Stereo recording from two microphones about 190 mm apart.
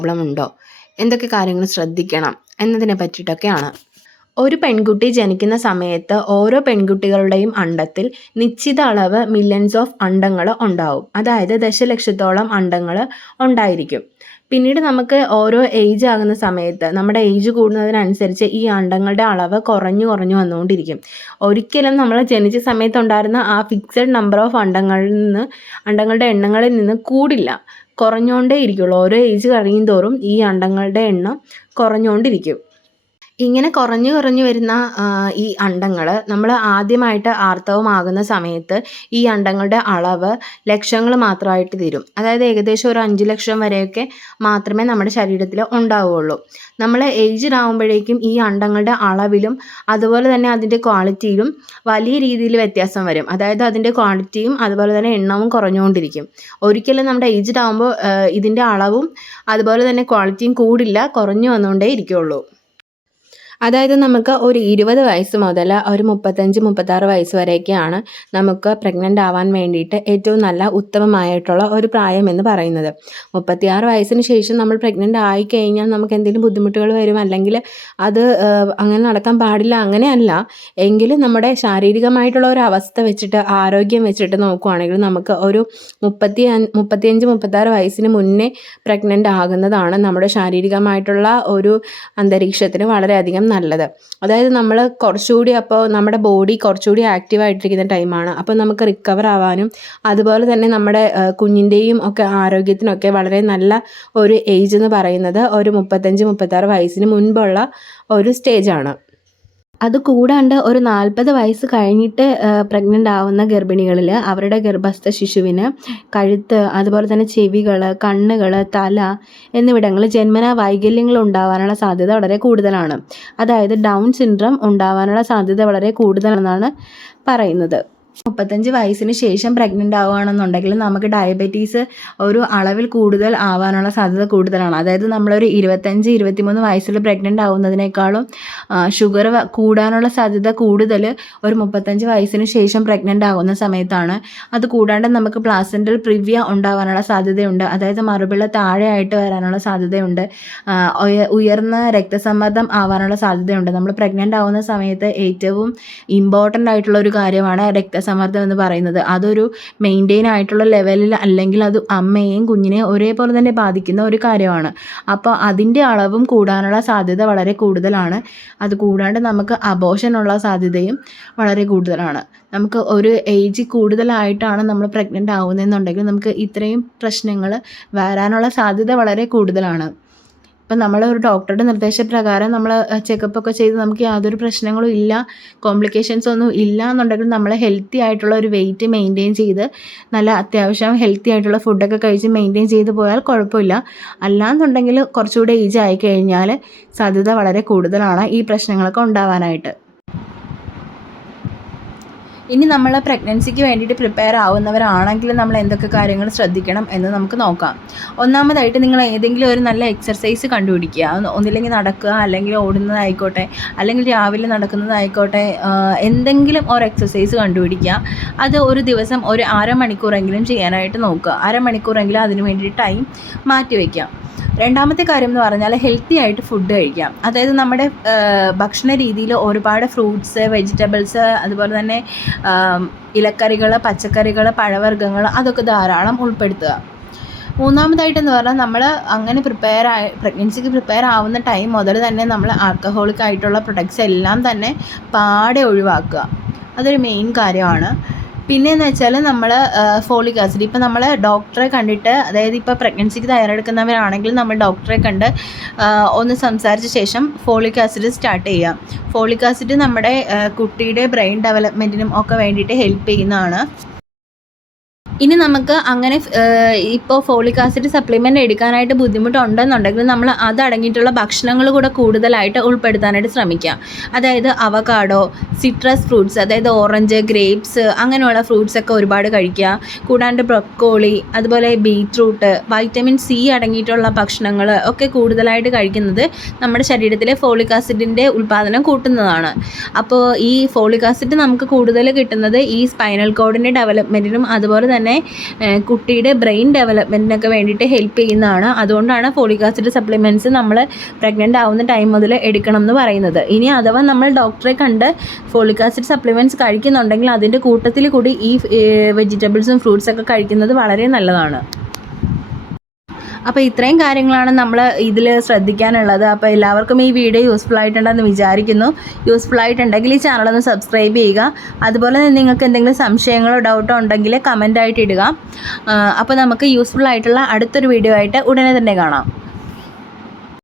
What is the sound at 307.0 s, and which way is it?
A woman's voice, 10° right (ahead or behind).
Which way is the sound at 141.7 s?
10° right (ahead or behind).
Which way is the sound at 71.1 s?
5° right (ahead or behind).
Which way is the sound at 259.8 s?
Centre (ahead or behind).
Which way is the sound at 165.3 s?
10° right (ahead or behind).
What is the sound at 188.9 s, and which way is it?
A woman's voice, 5° right (ahead or behind).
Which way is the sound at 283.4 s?
5° left (ahead or behind).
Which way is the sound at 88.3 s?
5° right (ahead or behind).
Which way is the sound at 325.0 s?
5° left (ahead or behind).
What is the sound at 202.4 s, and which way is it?
A woman's voice, 15° left (ahead or behind).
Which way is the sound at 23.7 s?
10° left (ahead or behind).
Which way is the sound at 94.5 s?
15° right (ahead or behind).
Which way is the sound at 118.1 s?
5° left (ahead or behind).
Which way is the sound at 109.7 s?
5° left (ahead or behind).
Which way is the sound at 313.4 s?
5° left (ahead or behind).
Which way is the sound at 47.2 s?
10° left (ahead or behind).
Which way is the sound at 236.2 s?
20° left (ahead or behind).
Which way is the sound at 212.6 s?
10° left (ahead or behind).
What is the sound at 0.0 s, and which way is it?
A woman's voice, 5° left (ahead or behind).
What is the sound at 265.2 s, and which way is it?
Speech, centre (ahead or behind).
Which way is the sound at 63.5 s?
Centre (ahead or behind).